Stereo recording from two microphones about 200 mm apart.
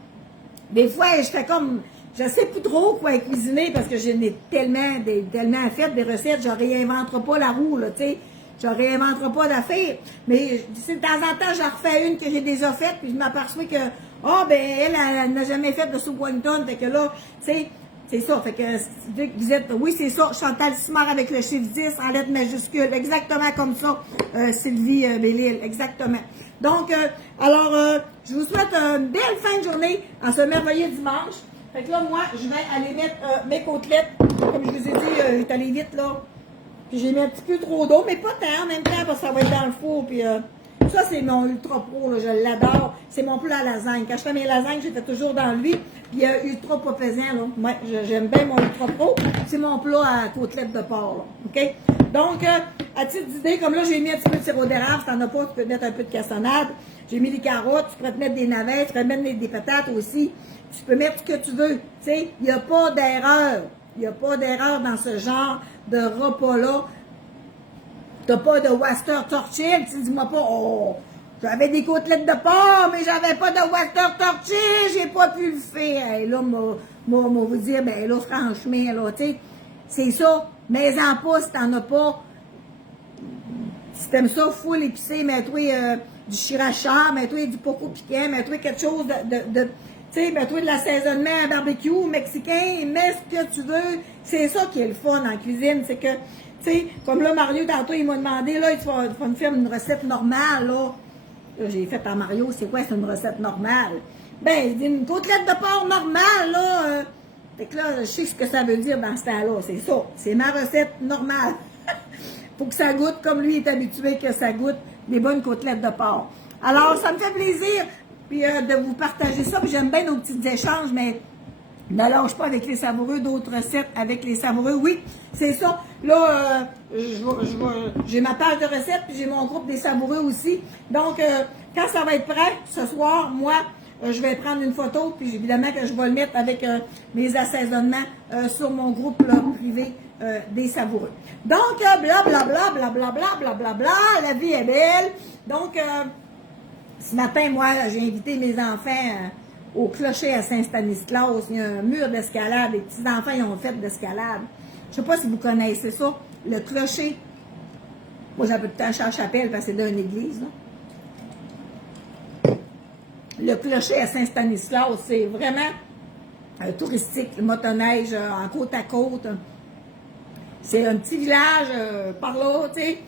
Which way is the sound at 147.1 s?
15° left (ahead or behind).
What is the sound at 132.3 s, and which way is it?
A woman's voice, 10° left (ahead or behind).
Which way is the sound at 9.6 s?
15° left (ahead or behind).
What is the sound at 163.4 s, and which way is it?
A woman's voice, 15° left (ahead or behind).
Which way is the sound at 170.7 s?
10° left (ahead or behind).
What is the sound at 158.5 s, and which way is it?
A woman's voice, 15° left (ahead or behind).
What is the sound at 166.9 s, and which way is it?
A woman's voice, 15° left (ahead or behind).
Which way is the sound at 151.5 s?
15° left (ahead or behind).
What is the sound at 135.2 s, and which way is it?
A woman's voice, 15° left (ahead or behind).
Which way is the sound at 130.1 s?
15° right (ahead or behind).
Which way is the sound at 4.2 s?
10° left (ahead or behind).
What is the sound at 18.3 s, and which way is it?
Speech, 15° left (ahead or behind).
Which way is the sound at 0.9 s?
15° left (ahead or behind).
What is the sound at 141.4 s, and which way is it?
A woman's voice, 15° left (ahead or behind).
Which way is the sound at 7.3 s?
10° left (ahead or behind).